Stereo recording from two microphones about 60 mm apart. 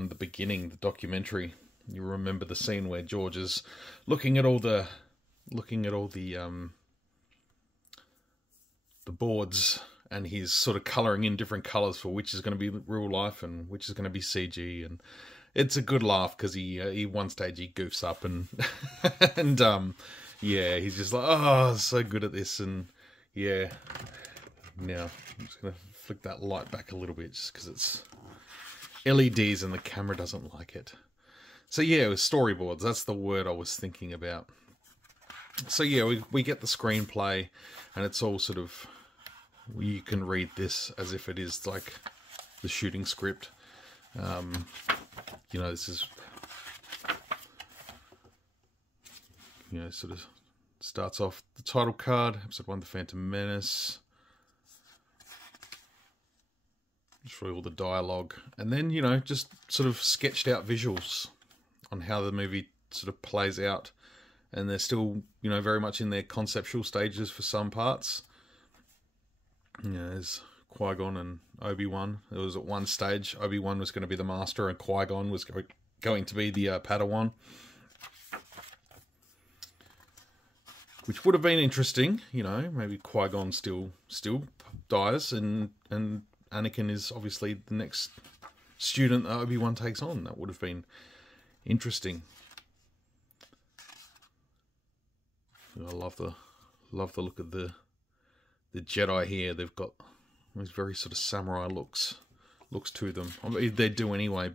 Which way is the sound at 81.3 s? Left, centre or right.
Centre.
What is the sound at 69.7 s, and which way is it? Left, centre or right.
Speech, centre.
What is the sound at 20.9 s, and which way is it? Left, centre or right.
Speech, centre.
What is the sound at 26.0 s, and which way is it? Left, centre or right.
Speech, centre.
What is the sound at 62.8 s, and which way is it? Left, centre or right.
Speech, centre.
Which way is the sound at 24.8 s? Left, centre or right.
Centre.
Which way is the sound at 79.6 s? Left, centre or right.
Centre.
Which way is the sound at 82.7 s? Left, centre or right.
Right.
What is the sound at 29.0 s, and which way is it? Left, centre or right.
Speech, centre.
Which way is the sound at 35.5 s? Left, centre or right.
Centre.